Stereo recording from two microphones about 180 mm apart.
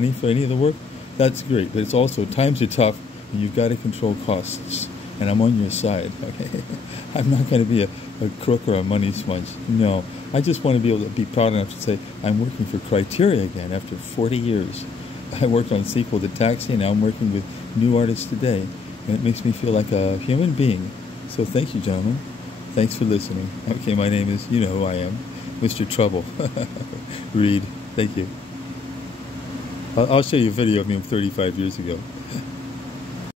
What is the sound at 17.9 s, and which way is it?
Speech, 35° left (ahead or behind).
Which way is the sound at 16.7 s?
35° left (ahead or behind).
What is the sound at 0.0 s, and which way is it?
Speech, 30° left (ahead or behind).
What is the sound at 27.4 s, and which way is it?
Speech, 30° left (ahead or behind).